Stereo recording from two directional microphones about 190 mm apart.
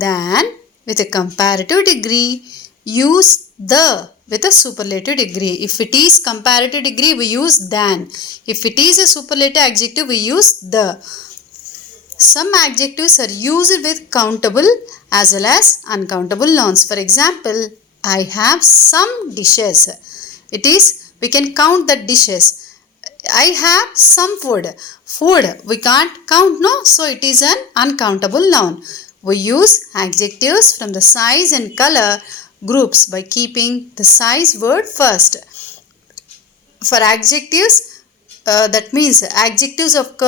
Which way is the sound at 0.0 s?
20° left (ahead or behind).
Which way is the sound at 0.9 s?
15° left (ahead or behind).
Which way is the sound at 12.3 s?
20° left (ahead or behind).